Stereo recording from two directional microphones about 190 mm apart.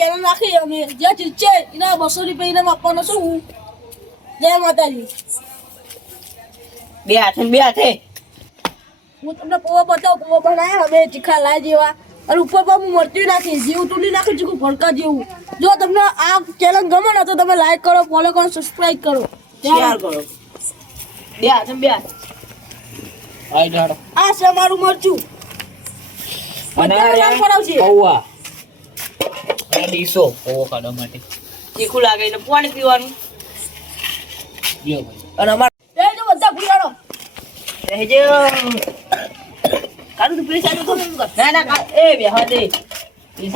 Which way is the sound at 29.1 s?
10° right (ahead or behind).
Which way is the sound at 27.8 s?
35° right (ahead or behind).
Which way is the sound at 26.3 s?
45° right (ahead or behind).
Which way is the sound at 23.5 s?
45° right (ahead or behind).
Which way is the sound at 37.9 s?
Centre (ahead or behind).